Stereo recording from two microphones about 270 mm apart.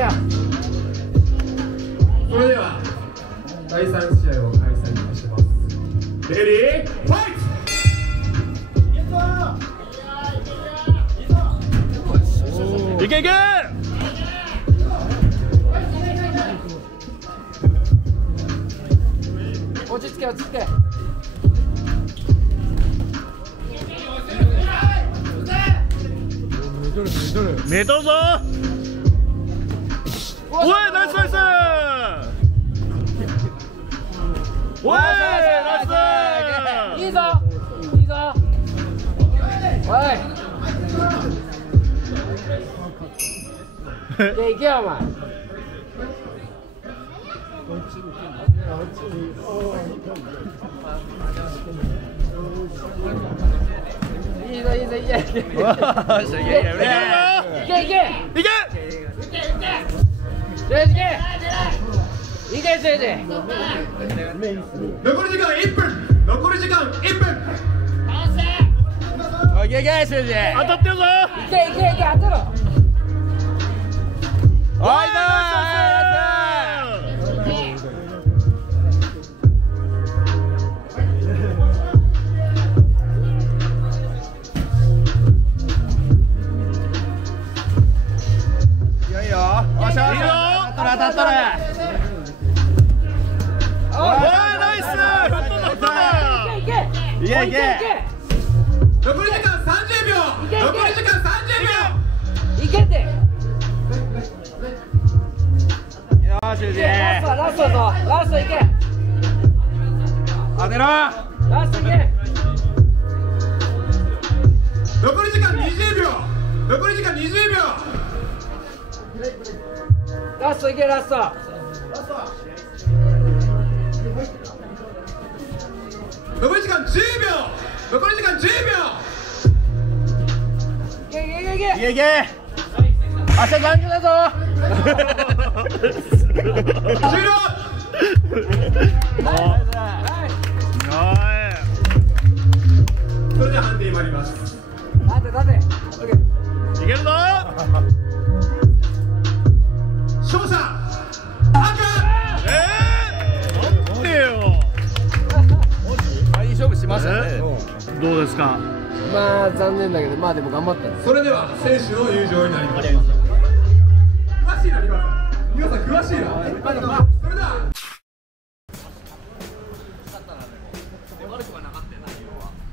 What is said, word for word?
それではだいさん試合を開催いたします。レディーファイト。いけいけ。落ち着け落ち着け。見えとるぞ。おいナイスナイス。おいナイス。いいぞいいぞ。おいで行けよお前。いいぞいいぞいけいけいけいけいけ残り時間いっぷん。残り時間いっぷん。おいけいけ修二当たってるぞ。いけいけいけ当てろ。おい当たっとる。おいナイス。いけいけ。残り時間さんじゅうびょう。残り時間さんじゅうびょう。いけて。よし修二。ラストラストぞ。ラストいけ。当てろ。ラストいけ。残り時間にじゅうびょう。残り時間にじゅうびょう。ラストいけラスト。ラスト。残り時間じゅうびょう。残り時間じゅうびょう。いけいけいけいけいけ。明日残業だぞ。終了。それでは判定に参ります。立て立て。いけるぞ。勝者赤。ええー、なんでよ。いい勝負しましたね。どうですか。まあ残念だけど、まあでも頑張った。それでは選手の入場になります。詳しいな、リバさん。リバさん詳しいな。それでは。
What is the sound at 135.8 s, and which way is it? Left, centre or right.
Speech, centre.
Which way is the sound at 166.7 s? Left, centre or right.
Centre.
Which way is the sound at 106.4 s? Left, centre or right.
Centre.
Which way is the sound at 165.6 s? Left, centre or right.
Right.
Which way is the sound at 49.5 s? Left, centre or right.
Right.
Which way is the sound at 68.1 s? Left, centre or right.
Centre.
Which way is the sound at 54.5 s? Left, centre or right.
Centre.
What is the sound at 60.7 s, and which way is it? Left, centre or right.
Speech, centre.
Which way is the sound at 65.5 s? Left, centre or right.
Right.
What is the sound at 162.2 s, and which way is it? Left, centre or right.
Speech, right.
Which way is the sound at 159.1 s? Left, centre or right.
Centre.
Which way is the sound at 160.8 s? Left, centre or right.
Right.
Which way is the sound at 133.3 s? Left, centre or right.
Centre.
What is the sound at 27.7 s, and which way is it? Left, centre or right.
Speech, centre.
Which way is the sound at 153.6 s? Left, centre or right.
Right.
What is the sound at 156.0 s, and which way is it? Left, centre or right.
Music, centre.